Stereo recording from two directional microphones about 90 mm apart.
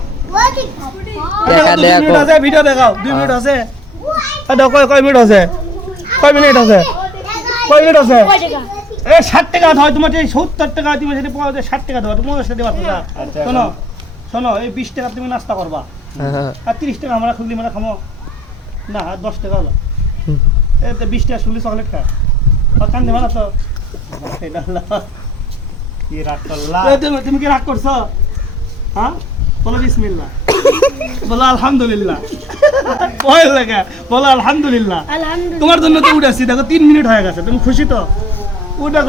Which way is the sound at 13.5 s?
5° right (ahead or behind).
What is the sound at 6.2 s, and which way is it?
Speech, 15° left (ahead or behind).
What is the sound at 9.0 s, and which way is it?
Speech, centre (ahead or behind).